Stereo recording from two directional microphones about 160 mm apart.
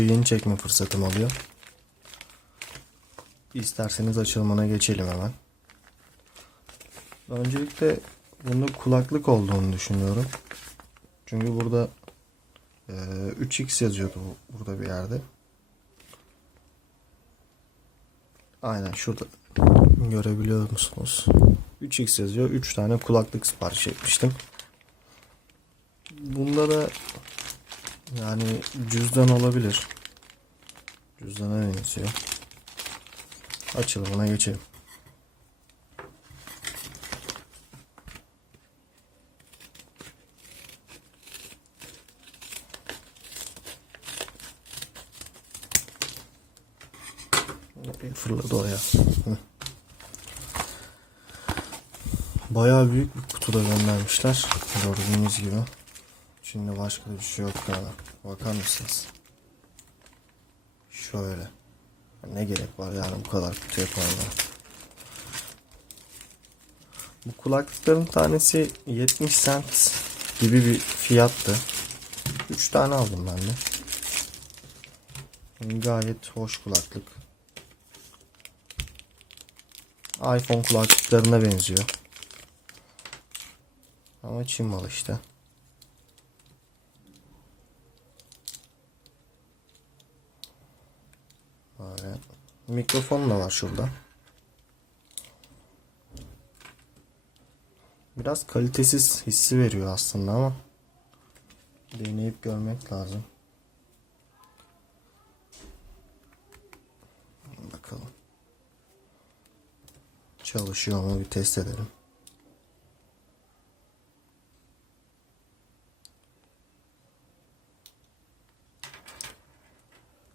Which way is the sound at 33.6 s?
5° left (ahead or behind).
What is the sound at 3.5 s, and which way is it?
Speech, 10° left (ahead or behind).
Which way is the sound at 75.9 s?
5° left (ahead or behind).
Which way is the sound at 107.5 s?
20° left (ahead or behind).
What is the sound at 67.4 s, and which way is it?
Speech, 15° left (ahead or behind).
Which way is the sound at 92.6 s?
20° left (ahead or behind).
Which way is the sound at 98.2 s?
15° left (ahead or behind).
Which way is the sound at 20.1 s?
25° left (ahead or behind).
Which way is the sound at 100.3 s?
5° left (ahead or behind).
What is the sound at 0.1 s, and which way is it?
Speech, 15° left (ahead or behind).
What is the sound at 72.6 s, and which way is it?
Speech, 20° left (ahead or behind).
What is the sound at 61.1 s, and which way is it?
Speech, 20° left (ahead or behind).